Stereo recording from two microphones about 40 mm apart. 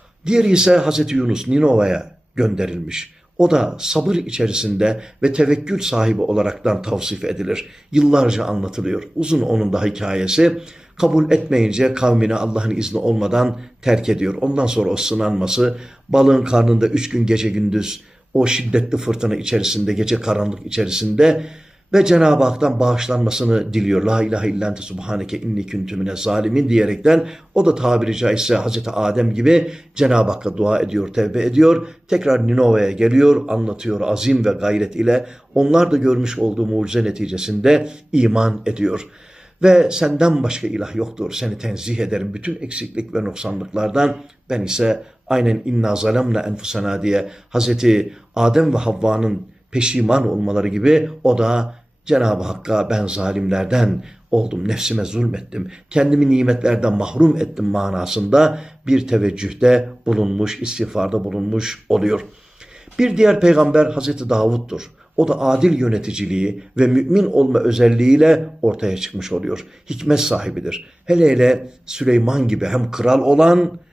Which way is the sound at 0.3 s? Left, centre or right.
Centre.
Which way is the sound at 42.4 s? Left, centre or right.
Right.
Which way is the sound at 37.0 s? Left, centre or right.
Centre.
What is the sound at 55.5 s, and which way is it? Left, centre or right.
A man's voice, right.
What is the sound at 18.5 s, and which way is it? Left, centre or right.
A man's voice, centre.